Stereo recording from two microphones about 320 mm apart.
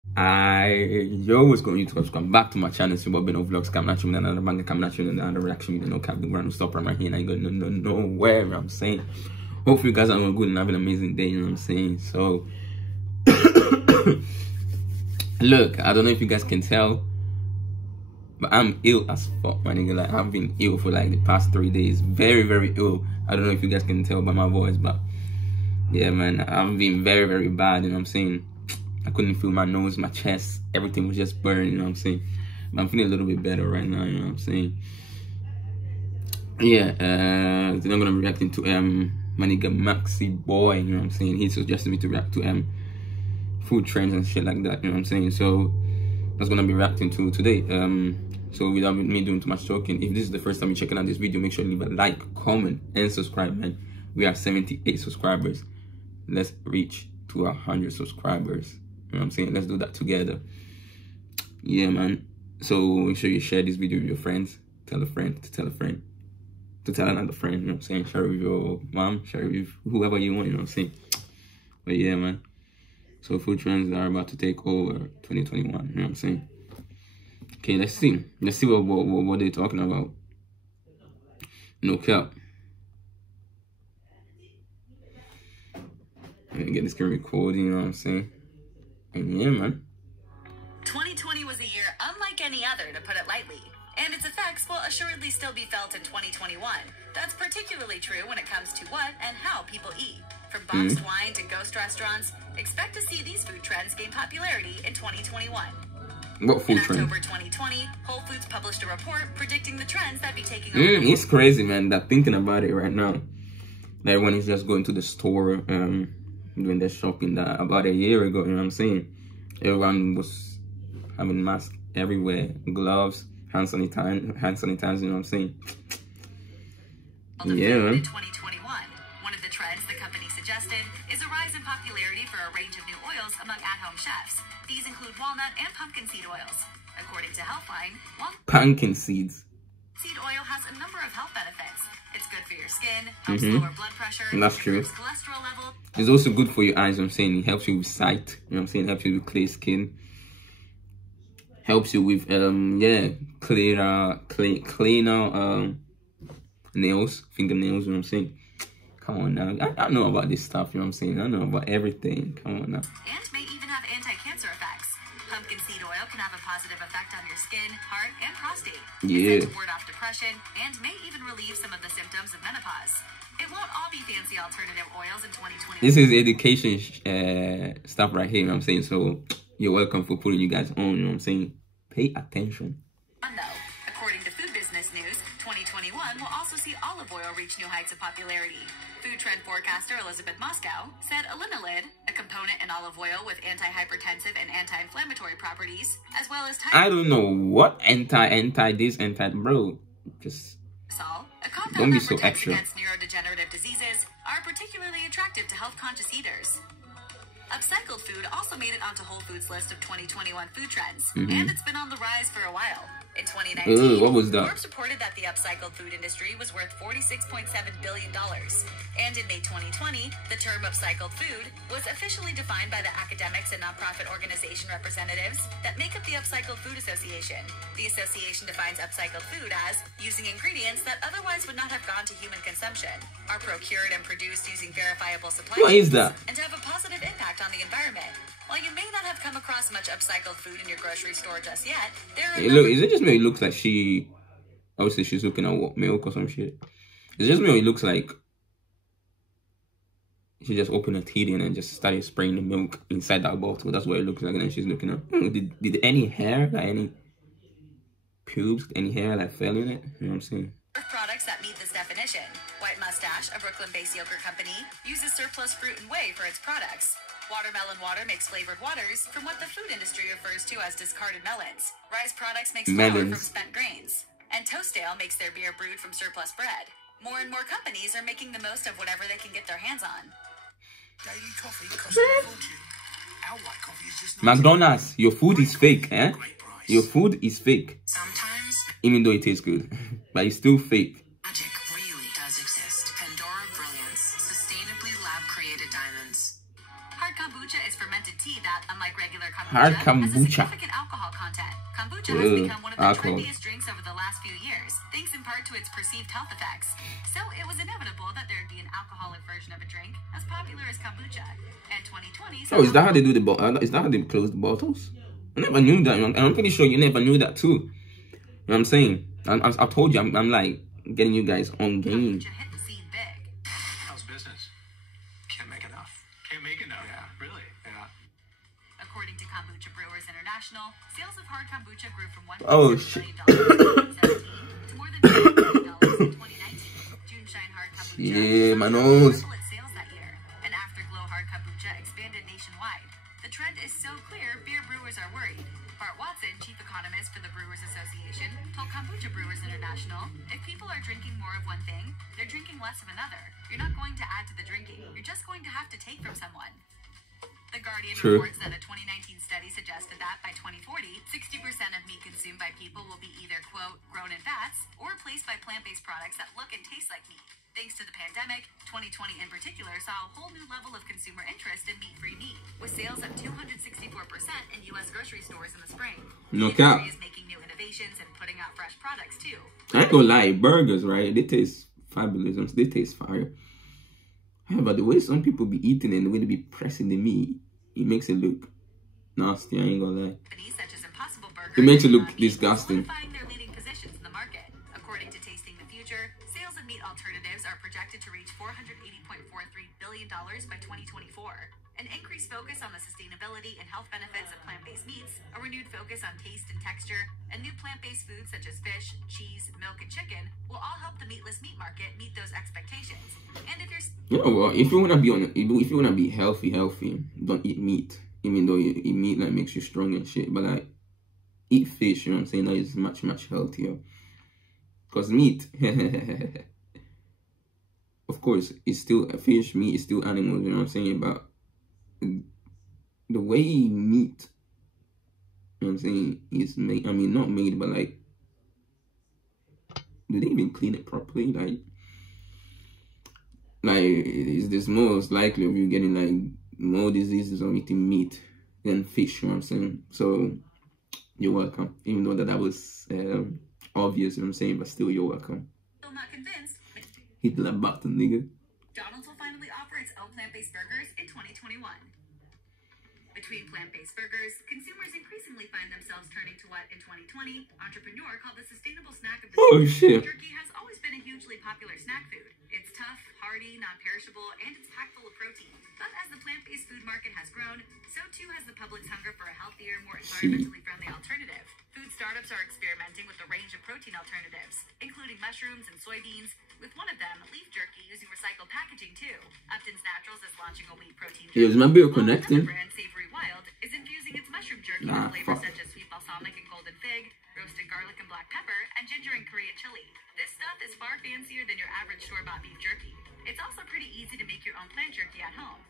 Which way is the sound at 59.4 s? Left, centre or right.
Left.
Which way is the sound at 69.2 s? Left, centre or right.
Centre.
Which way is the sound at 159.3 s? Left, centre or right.
Centre.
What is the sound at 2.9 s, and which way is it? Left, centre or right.
Speech, left.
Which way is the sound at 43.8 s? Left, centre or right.
Centre.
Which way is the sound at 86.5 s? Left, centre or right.
Centre.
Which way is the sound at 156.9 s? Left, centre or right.
Left.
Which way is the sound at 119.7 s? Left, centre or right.
Left.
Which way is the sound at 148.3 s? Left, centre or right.
Centre.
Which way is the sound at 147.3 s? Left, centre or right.
Left.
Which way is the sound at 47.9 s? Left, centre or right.
Centre.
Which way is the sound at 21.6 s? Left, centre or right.
Centre.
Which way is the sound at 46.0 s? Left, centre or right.
Centre.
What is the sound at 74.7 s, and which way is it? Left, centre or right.
Speech, left.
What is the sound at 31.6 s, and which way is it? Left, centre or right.
Speech, centre.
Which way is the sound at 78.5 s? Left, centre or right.
Left.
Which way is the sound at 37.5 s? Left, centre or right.
Centre.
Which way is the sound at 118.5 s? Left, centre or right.
Centre.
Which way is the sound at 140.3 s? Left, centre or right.
Centre.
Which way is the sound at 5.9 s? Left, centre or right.
Left.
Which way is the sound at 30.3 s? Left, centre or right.
Left.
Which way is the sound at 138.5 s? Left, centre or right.
Centre.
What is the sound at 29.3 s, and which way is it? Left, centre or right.
Speech, left.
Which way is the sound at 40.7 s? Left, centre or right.
Centre.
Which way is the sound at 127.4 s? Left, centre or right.
Centre.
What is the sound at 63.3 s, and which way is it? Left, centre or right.
Speech, centre.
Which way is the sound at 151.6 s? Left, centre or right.
Centre.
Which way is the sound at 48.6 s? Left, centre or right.
Left.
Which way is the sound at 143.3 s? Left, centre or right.
Centre.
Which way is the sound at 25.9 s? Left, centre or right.
Centre.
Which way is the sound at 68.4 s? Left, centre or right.
Left.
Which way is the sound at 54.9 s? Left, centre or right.
Left.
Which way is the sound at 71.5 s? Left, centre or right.
Left.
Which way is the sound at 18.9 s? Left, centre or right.
Left.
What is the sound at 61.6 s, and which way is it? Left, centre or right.
Speech, centre.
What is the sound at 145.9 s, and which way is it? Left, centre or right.
Speech, centre.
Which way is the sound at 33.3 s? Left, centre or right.
Centre.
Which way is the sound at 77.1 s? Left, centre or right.
Centre.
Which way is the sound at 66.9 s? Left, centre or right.
Centre.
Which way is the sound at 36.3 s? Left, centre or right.
Centre.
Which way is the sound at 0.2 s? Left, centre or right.
Centre.